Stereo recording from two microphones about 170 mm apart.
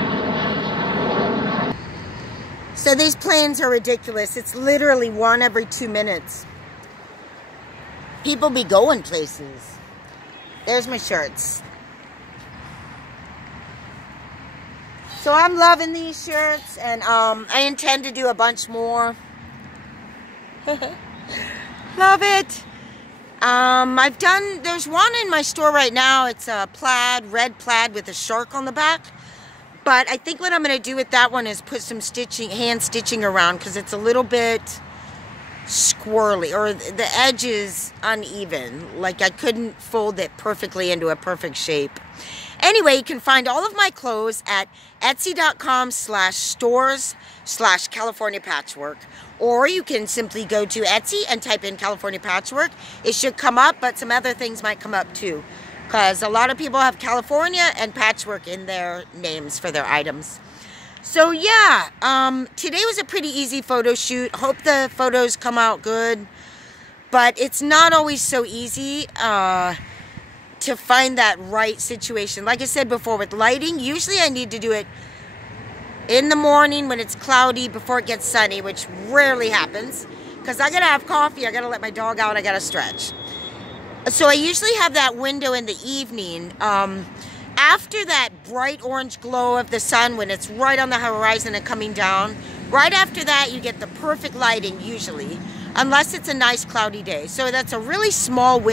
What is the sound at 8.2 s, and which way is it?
Speech, 25° left (ahead or behind).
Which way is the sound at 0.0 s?
30° right (ahead or behind).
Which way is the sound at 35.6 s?
Centre (ahead or behind).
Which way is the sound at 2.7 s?
20° left (ahead or behind).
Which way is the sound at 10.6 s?
20° left (ahead or behind).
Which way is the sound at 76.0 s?
Centre (ahead or behind).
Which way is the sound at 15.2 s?
20° left (ahead or behind).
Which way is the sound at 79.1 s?
Centre (ahead or behind).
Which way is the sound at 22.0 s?
5° left (ahead or behind).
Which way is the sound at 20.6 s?
30° left (ahead or behind).